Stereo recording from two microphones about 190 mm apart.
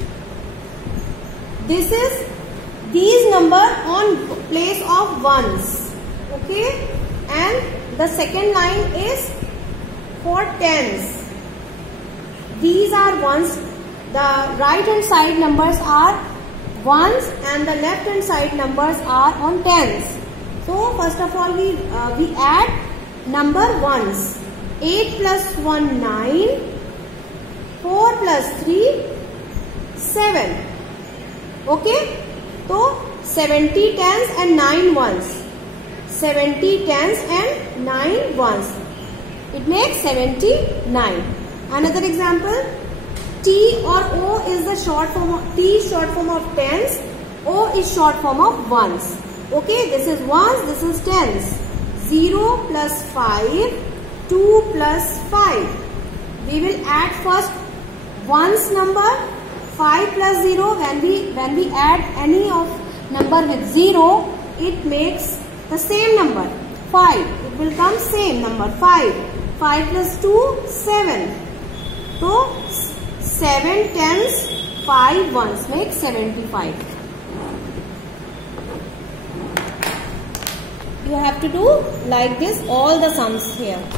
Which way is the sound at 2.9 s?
30° left (ahead or behind).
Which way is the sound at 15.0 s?
20° left (ahead or behind).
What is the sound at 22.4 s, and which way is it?
A woman's voice, 20° left (ahead or behind).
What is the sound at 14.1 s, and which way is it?
Child singing, 20° left (ahead or behind).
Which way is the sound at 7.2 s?
15° left (ahead or behind).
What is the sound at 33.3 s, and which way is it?
A woman's voice, 20° left (ahead or behind).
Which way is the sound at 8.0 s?
20° left (ahead or behind).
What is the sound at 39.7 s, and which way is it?
A woman's voice, 20° left (ahead or behind).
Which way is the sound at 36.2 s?
20° left (ahead or behind).